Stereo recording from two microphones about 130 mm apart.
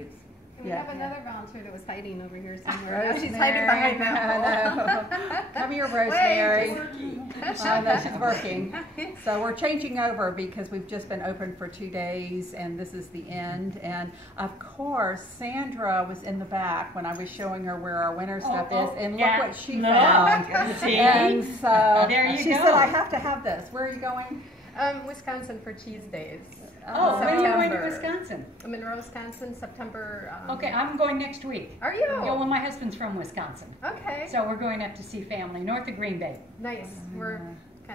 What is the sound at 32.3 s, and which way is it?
A woman's voice, 55° right (ahead or behind).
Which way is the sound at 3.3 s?
25° left (ahead or behind).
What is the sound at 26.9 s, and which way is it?
A woman's voice, 55° right (ahead or behind).